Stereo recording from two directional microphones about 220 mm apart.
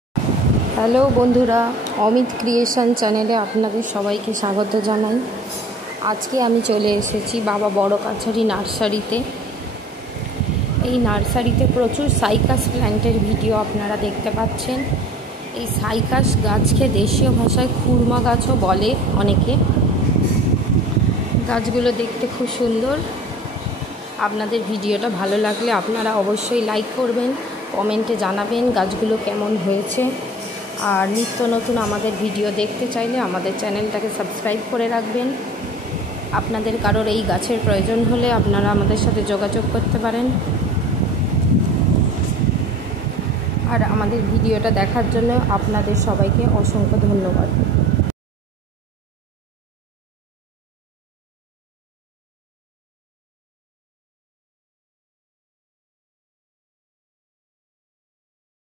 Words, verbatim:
Hello বন্ধুরা, Amit creation চ্যানেলে আপনাদের সবাইকে স্বাগত জানাই। আজকে আমি চলে এসেছি বাবা বড় কাছারি নার্সারিতে। এই নার্সারিতে প্রচুর সাইকাস প্ল্যান্টের ভিডিও আপনারা দেখতে পাচ্ছেন। এই সাইকাস গাছকে দেশীয় ভাষায় খুরমা গাছও বলে অনেকে। গাছগুলো দেখতে খুব সুন্দর। আপনাদের ভিডিওটা ভালো লাগলে আপনারা অবশ্যই লাইক করবেন, কমেন্টে জানাবেন গাছগুলো কেমন হয়েছে। আর নিত্য নতুন আমাদের ভিডিও দেখতে চাইলে আমাদের চ্যানেলটাকে সাবস্ক্রাইব করে রাখবেন। আপনাদের কারোর এই গাছের প্রয়োজন হলে আপনারা আমাদের সাথে যোগাযোগ করতে পারেন। আর আমাদের ভিডিওটা দেখার জন্য আপনাদের সবাইকে অসংখ্য ধন্যবাদ।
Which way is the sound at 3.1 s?
20° right (ahead or behind).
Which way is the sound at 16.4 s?
Centre (ahead or behind).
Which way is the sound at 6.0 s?
20° right (ahead or behind).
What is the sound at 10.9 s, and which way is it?
Speech, centre (ahead or behind).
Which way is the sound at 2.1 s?
35° right (ahead or behind).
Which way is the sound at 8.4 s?
Centre (ahead or behind).